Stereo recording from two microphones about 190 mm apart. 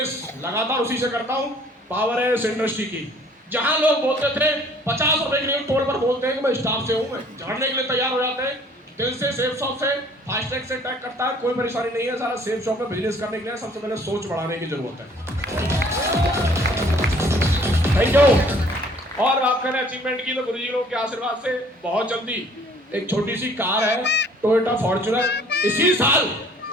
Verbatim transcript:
लगातार उसी से करता हूँ, पावर है इस इंडस्ट्री की। जहां लोग बोलते थे पचास रुपए के लिए टोल पर बोलते हैं कि मैं स्टाफ से हूँ, मैं झाड़ने के लिए तैयार हो जाते हैं। दिल से सेफ शॉप से फास्टैग से टैग करता है, कोई परेशानी नहीं है। सारा सेफ शॉप में बिजनेस करने के लिए सबसे पहले सोच बढ़ाने की जरूरत है। Thank you. और बात करें अचीवमेंट की तो गुरुजी लोग के आशीर्वाद से बहुत जल्दी एक छोटी सी कार है टोयोटा फॉर्च्यूनर, इसी साल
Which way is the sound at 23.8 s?
65° left (ahead or behind).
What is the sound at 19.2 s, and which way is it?
A man's voice, 5° right (ahead or behind).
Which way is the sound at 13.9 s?
15° right (ahead or behind).